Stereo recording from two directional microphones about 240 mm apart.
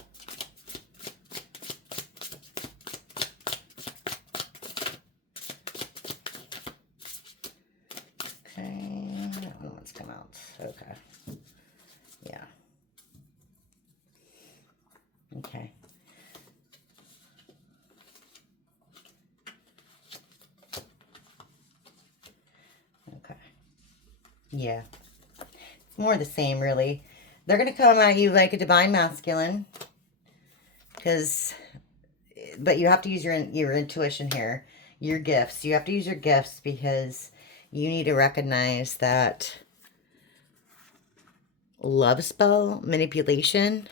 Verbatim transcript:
Okay, that one wants to come out. Okay. Yeah. Okay. Okay. Yeah. It's more the same, really. They're going to come at you like a divine masculine. Because, but you have to use your, your intuition here. Your gifts. You have to use your gifts because you need to recognize that love spell, manipulation,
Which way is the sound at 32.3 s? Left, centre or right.
Left.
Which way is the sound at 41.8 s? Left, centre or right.
Left.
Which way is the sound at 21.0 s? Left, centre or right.
Left.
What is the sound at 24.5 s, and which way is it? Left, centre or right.
Speech, left.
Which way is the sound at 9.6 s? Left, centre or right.
Left.